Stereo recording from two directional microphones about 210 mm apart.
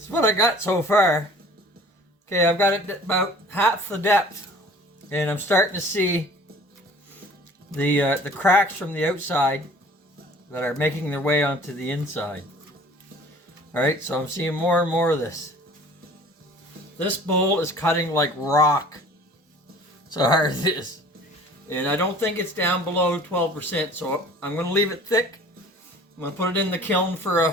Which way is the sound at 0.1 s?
10° left (ahead or behind).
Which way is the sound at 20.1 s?
20° left (ahead or behind).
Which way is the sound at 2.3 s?
10° left (ahead or behind).